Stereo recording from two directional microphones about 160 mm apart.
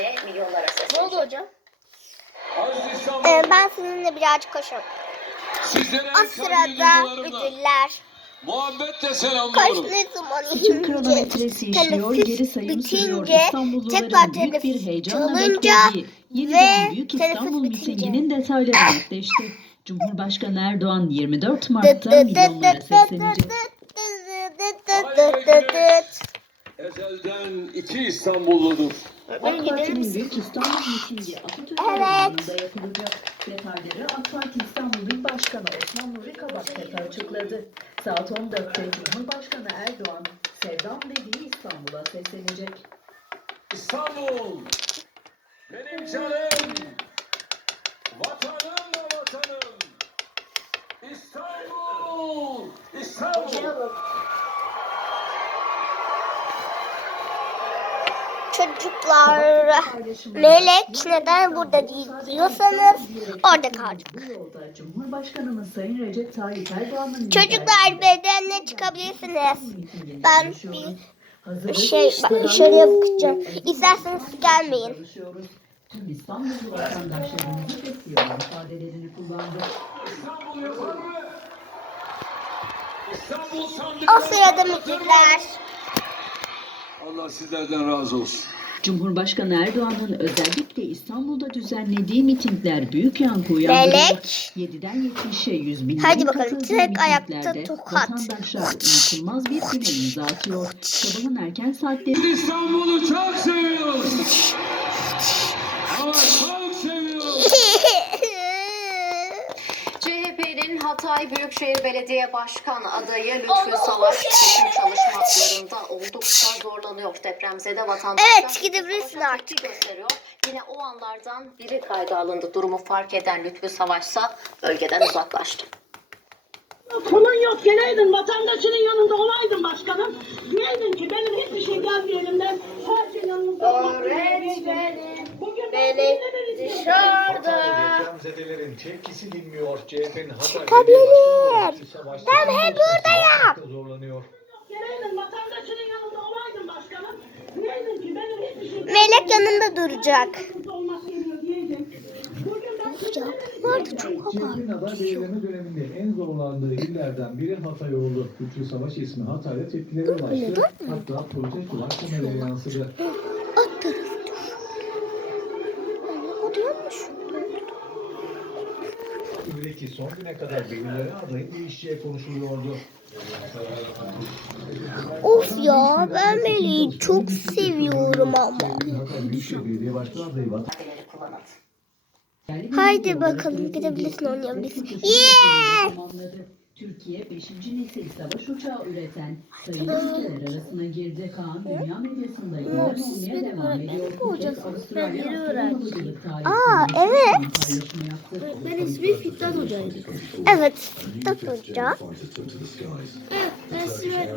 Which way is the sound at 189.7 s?
15° right (ahead or behind).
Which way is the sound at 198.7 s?
50° right (ahead or behind).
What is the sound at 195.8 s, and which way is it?
A child's voice, 10° right (ahead or behind).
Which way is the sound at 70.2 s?
20° right (ahead or behind).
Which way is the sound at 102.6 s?
45° right (ahead or behind).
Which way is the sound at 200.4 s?
5° right (ahead or behind).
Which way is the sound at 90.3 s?
5° right (ahead or behind).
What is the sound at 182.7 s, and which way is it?
A woman's voice, 5° right (ahead or behind).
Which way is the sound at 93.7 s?
5° right (ahead or behind).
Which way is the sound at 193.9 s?
50° right (ahead or behind).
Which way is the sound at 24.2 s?
10° right (ahead or behind).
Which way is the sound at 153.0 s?
25° right (ahead or behind).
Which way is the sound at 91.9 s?
Centre (ahead or behind).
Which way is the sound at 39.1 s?
20° left (ahead or behind).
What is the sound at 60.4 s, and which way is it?
A child's voice, 5° left (ahead or behind).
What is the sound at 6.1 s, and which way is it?
A woman's voice, 15° right (ahead or behind).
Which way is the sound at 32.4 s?
35° left (ahead or behind).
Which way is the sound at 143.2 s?
20° left (ahead or behind).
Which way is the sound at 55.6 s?
30° right (ahead or behind).